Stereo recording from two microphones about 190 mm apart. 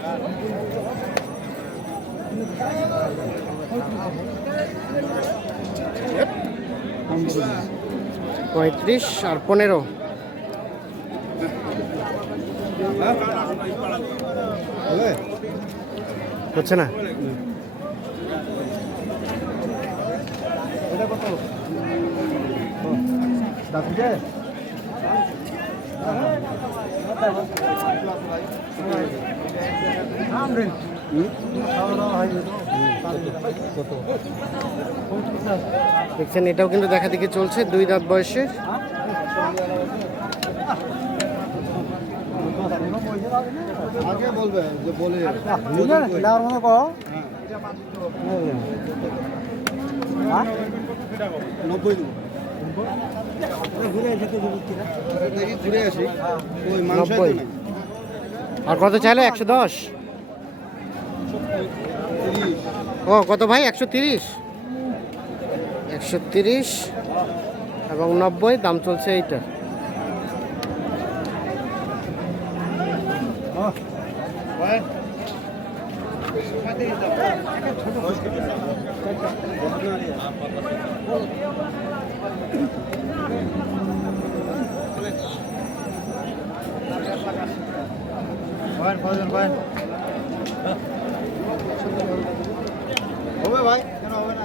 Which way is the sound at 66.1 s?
Centre (ahead or behind).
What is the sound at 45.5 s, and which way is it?
Speech, 20° left (ahead or behind).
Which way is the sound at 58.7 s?
Centre (ahead or behind).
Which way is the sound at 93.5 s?
35° left (ahead or behind).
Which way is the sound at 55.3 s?
55° right (ahead or behind).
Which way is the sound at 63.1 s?
Centre (ahead or behind).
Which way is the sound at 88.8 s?
30° left (ahead or behind).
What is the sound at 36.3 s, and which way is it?
Speech, 5° left (ahead or behind).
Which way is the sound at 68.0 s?
5° left (ahead or behind).